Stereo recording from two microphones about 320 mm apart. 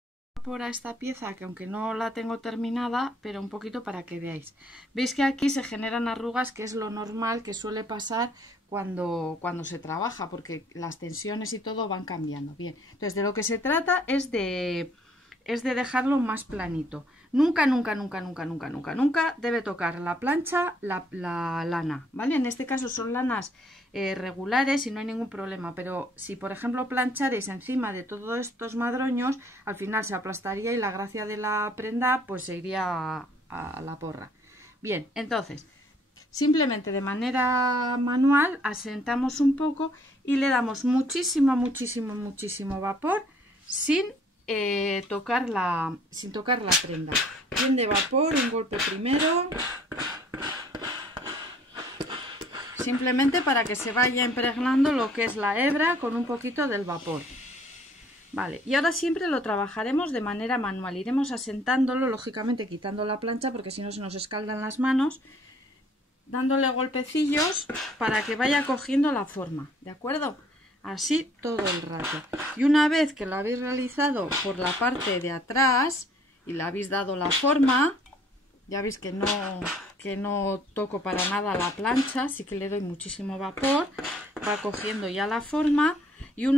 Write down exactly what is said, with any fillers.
por esta pieza, que aunque no la tengo terminada, pero un poquito para que veáis. Veis que aquí se generan arrugas, que es lo normal que suele pasar cuando, cuando se trabaja, porque las tensiones y todo van cambiando. Bien, entonces de lo que se trata es de, es de dejarlo más planito. Nunca, nunca, nunca, nunca, nunca, nunca, nunca debe tocar la plancha la, la lana, ¿vale? En este caso son lanas eh, regulares y no hay ningún problema, pero si por ejemplo plancharéis encima de todos estos madroños, al final se aplastaría y la gracia de la prenda pues se iría a, a la porra. Bien, entonces simplemente de manera manual asentamos un poco y le damos muchísimo, muchísimo, muchísimo vapor sin Eh, tocar la, sin tocar la prenda. Bien de vapor, un golpe primero, simplemente para que se vaya impregnando lo que es la hebra con un poquito del vapor. Vale, y ahora siempre lo trabajaremos de manera manual, iremos asentándolo, lógicamente quitando la plancha porque si no se nos escaldan las manos, dándole golpecillos para que vaya cogiendo la forma, ¿de acuerdo? Así todo el rato. Y una vez que lo habéis realizado por la parte de atrás y le habéis dado la forma, ya veis que no, que no toco para nada la plancha, sí que le doy muchísimo vapor, va cogiendo ya la forma. Y una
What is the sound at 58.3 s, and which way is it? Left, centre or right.
A woman's voice, centre.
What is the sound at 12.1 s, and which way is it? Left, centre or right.
Speech, left.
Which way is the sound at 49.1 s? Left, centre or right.
Centre.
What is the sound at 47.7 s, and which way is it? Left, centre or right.
Speech, centre.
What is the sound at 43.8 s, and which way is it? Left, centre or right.
A woman's voice, centre.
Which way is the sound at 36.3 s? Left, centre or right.
Left.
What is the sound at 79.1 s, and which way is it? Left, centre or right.
Speech, centre.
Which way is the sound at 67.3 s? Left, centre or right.
Centre.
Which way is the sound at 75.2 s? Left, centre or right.
Centre.